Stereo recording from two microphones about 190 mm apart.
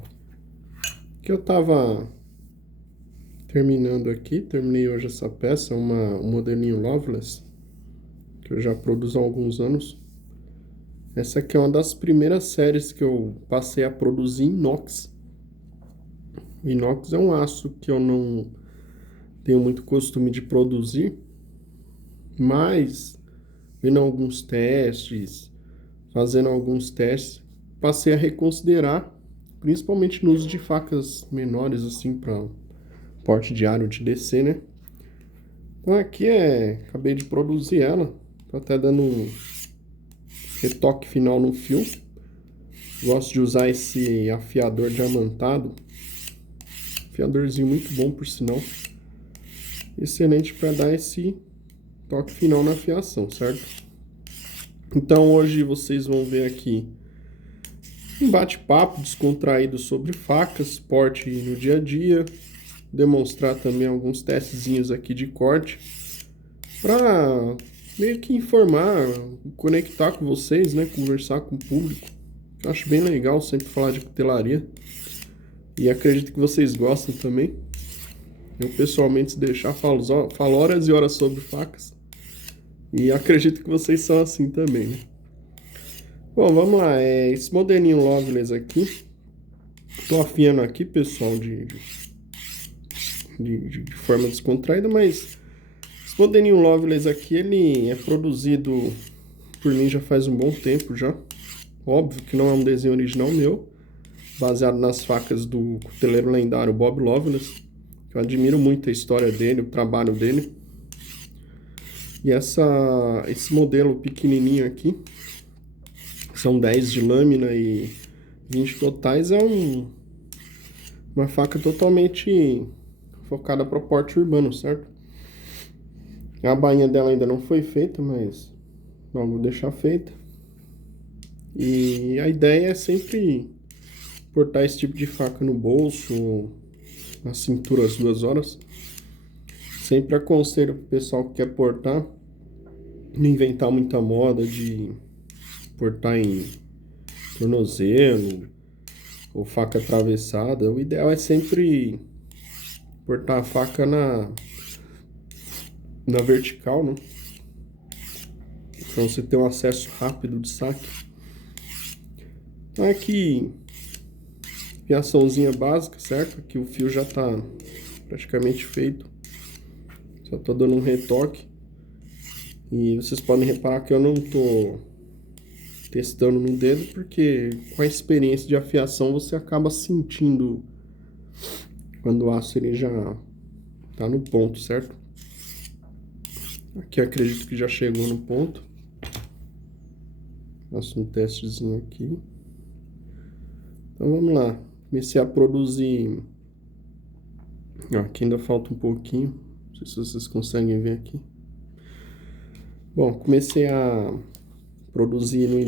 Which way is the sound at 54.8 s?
35° right (ahead or behind).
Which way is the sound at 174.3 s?
50° right (ahead or behind).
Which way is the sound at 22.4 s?
35° right (ahead or behind).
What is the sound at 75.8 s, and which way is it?
Speech, 40° right (ahead or behind).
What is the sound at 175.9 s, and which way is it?
Speech, 35° right (ahead or behind).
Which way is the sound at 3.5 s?
30° right (ahead or behind).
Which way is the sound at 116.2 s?
40° right (ahead or behind).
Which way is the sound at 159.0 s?
40° right (ahead or behind).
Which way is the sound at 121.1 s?
40° right (ahead or behind).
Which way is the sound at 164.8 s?
35° right (ahead or behind).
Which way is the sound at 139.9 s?
35° right (ahead or behind).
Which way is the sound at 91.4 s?
40° right (ahead or behind).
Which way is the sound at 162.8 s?
40° right (ahead or behind).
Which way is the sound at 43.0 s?
35° right (ahead or behind).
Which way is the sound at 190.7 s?
30° right (ahead or behind).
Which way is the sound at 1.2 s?
30° right (ahead or behind).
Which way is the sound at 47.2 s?
40° right (ahead or behind).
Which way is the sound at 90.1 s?
40° right (ahead or behind).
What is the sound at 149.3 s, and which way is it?
Speech, 35° right (ahead or behind).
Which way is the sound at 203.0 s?
35° right (ahead or behind).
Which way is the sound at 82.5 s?
25° right (ahead or behind).